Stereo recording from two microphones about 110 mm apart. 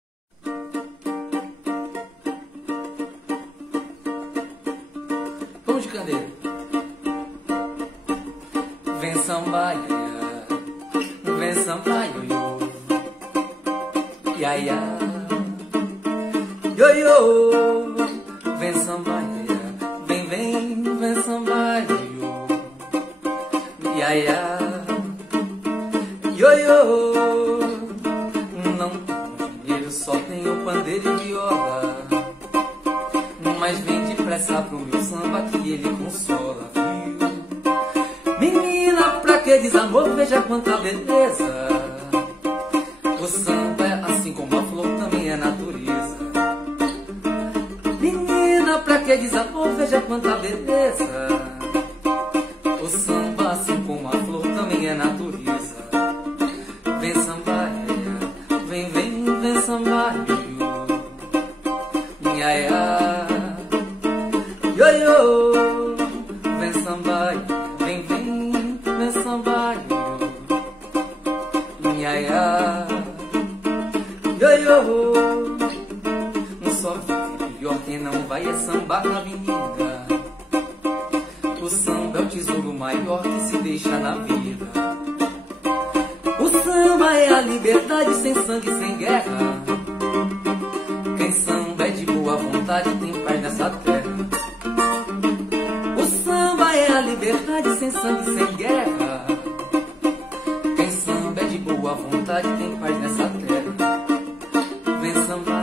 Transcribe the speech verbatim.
Pão de candeeiro. Vem sambaia, vem sambaia, ia ia, yo yo. Vem sambaia, vem vem, vem sambaia, ia ia, yo yo. Não tenho dinheiro, só tenho pandeiro e viola, mas vem depressa pro meu samba que ele consola, viu? Menina, pra que desamor? Veja quanta beleza. O samba é assim como a flor, também é natureza. Menina, pra que desamor? Veja quanta beleza. O samba, assim como a flor, também é natureza. Vem sambaia, vem, vem, vem sambaia, ia, ia, yo, yo. Vem sambaia, vem, vem, vem sambaia, ia, ia, yo, yo. Um só vive pior, quem não vai é sambar na avenida. O samba é o tesouro maior que se deixa na vida. O samba é a liberdade sem sangue, sem guerra. Quem samba é de boa vontade, tem paz nessa terra. O samba é a liberdade sem sangue, sem guerra. Quem samba é de boa vontade, tem paz nessa terra. Vem samba.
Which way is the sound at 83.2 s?
20° right (ahead or behind).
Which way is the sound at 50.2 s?
10° right (ahead or behind).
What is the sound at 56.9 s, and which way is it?
Music, centre (ahead or behind).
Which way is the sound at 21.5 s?
Centre (ahead or behind).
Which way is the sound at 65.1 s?
15° right (ahead or behind).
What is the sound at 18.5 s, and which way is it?
Music, centre (ahead or behind).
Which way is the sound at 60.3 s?
15° right (ahead or behind).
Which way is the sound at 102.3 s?
Centre (ahead or behind).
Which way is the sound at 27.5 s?
15° right (ahead or behind).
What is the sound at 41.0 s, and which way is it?
Music, 15° right (ahead or behind).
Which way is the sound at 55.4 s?
20° right (ahead or behind).